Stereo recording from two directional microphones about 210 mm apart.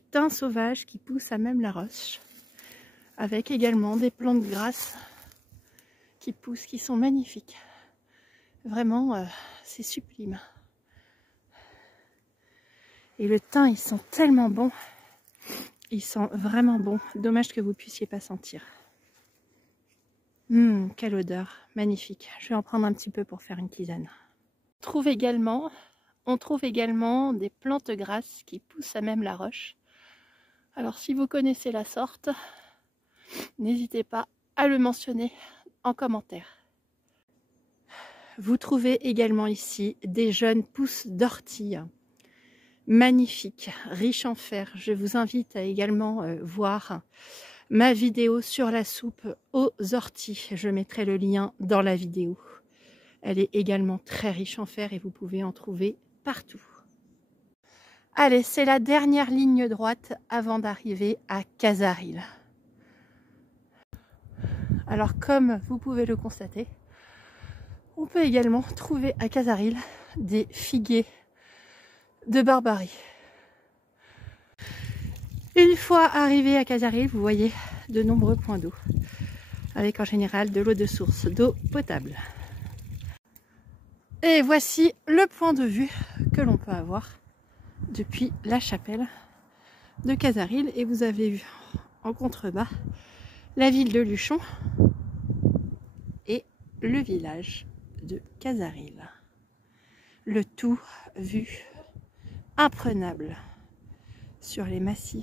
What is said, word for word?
thym sauvage qui pousse à même la roche, avec également des plantes grasses qui poussent, qui sont magnifiques. Vraiment, euh, c'est sublime. Et le thym, il sent tellement bon. Il sent vraiment bon. Dommage que vous ne puissiez pas sentir. Hum, quelle odeur, magnifique. Je vais en prendre un petit peu pour faire une tisane. On trouve également, on trouve également des plantes grasses qui poussent à même la roche. Alors si vous connaissez la sorte, n'hésitez pas à le mentionner en commentaire. Vous trouvez également ici des jeunes pousses d'ortie. Magnifiques, riches en fer. Je vous invite à également euh, voir ma vidéo sur la soupe aux orties. Je mettrai le lien dans la vidéo. Elle est également très riche en fer et vous pouvez en trouver partout. Allez, c'est la dernière ligne droite avant d'arriver à Casaril. Alors comme vous pouvez le constater, on peut également trouver à Casaril des figuiers de Barbarie. Une fois arrivé à Casaril, vous voyez de nombreux points d'eau, avec en général de l'eau de source, d'eau potable. Et voici le point de vue que l'on peut avoir depuis la chapelle de Casaril. Et vous avez vu en contrebas la ville de Luchon et le village de Casaril. Le tout vu imprenable sur les massifs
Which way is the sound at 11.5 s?
10° left (ahead or behind).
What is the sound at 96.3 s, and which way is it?
Speech, centre (ahead or behind).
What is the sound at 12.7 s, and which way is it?
Speech, 5° left (ahead or behind).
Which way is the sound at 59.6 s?
Centre (ahead or behind).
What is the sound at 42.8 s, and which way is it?
Speech, 5° left (ahead or behind).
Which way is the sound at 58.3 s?
Centre (ahead or behind).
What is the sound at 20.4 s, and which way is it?
Speech, 10° left (ahead or behind).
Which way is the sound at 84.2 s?
Centre (ahead or behind).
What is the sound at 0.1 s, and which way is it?
Speech, 5° left (ahead or behind).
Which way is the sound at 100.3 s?
Centre (ahead or behind).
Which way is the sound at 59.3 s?
20° left (ahead or behind).